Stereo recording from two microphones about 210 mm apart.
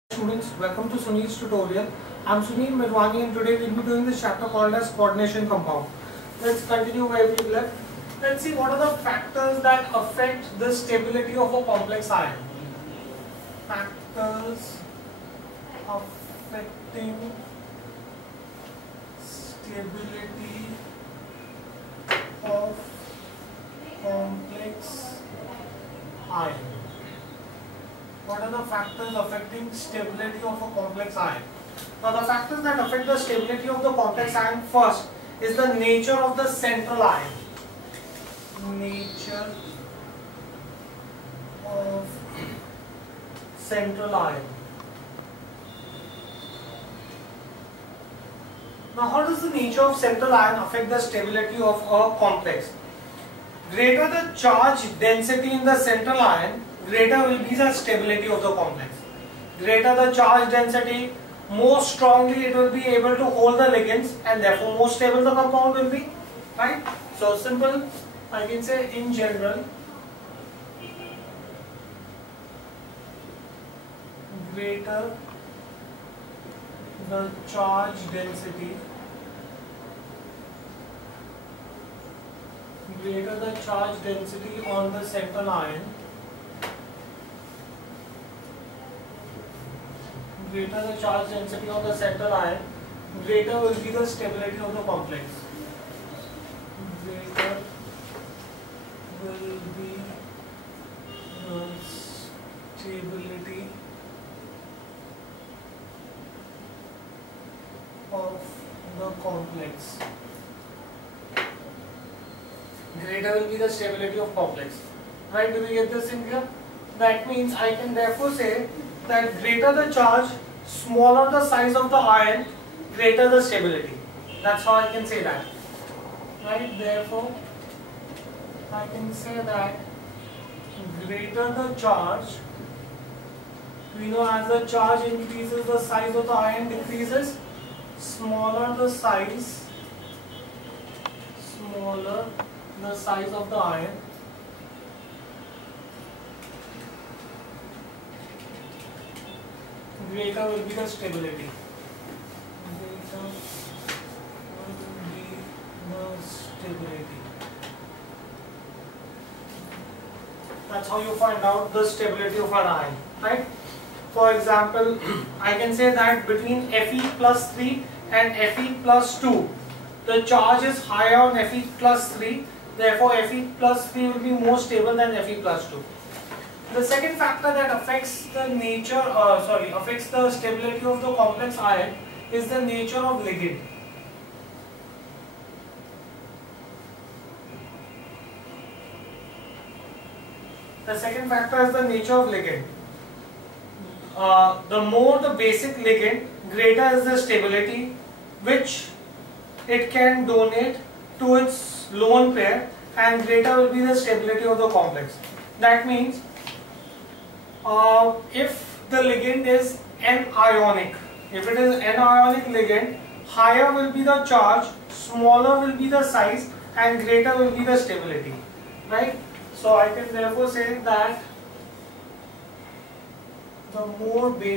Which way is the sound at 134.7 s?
15° left (ahead or behind).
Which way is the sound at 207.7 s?
10° left (ahead or behind).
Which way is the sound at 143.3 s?
30° left (ahead or behind).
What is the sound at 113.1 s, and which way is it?
A man's voice, 5° left (ahead or behind).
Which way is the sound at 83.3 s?
10° left (ahead or behind).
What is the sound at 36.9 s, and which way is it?
Speech, 15° left (ahead or behind).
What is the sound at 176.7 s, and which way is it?
A woman's voice, 10° left (ahead or behind).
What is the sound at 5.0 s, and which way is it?
Speech, 5° left (ahead or behind).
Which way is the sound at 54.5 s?
15° left (ahead or behind).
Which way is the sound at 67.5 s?
10° left (ahead or behind).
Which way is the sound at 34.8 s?
Centre (ahead or behind).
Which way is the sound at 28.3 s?
15° left (ahead or behind).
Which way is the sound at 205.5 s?
5° left (ahead or behind).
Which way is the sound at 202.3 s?
10° left (ahead or behind).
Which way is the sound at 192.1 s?
15° left (ahead or behind).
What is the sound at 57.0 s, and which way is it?
Speech, 15° left (ahead or behind).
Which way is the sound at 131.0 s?
15° left (ahead or behind).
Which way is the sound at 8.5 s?
15° left (ahead or behind).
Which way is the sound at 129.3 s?
10° left (ahead or behind).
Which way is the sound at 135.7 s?
15° left (ahead or behind).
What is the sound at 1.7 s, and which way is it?
A woman's voice, 5° left (ahead or behind).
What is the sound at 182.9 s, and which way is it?
Speech, 15° left (ahead or behind).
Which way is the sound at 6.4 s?
15° left (ahead or behind).